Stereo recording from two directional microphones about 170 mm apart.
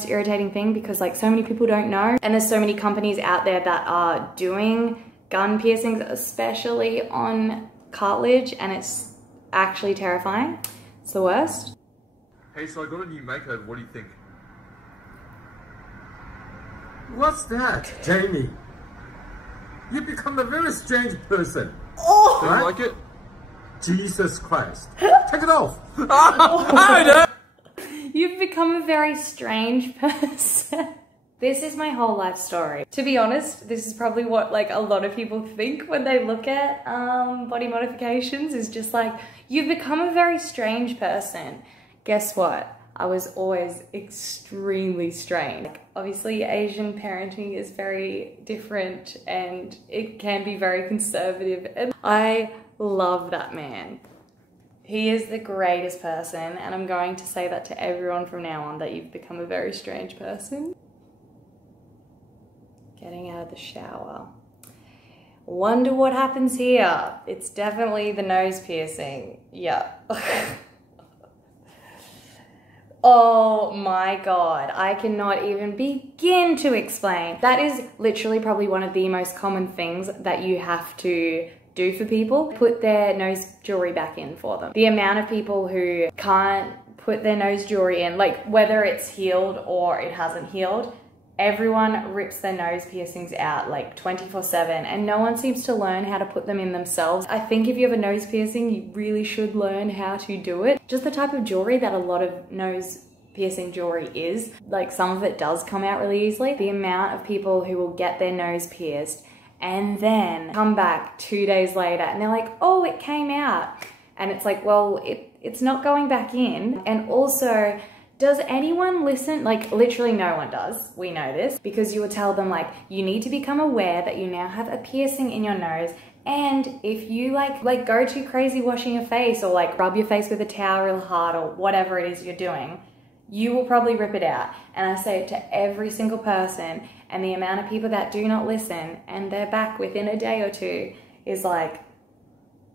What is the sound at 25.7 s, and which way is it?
A woman's voice, centre (ahead or behind).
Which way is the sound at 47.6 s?
10° right (ahead or behind).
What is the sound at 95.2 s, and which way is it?
A woman's voice, 10° right (ahead or behind).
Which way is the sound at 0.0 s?
10° right (ahead or behind).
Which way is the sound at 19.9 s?
20° left (ahead or behind).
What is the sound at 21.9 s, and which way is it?
A woman's voice, 5° right (ahead or behind).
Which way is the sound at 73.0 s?
5° right (ahead or behind).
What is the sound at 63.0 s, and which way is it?
A woman's voice, centre (ahead or behind).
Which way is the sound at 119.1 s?
10° right (ahead or behind).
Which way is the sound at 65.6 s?
Centre (ahead or behind).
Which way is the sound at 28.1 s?
15° right (ahead or behind).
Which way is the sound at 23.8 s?
20° left (ahead or behind).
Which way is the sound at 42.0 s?
15° right (ahead or behind).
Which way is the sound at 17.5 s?
20° left (ahead or behind).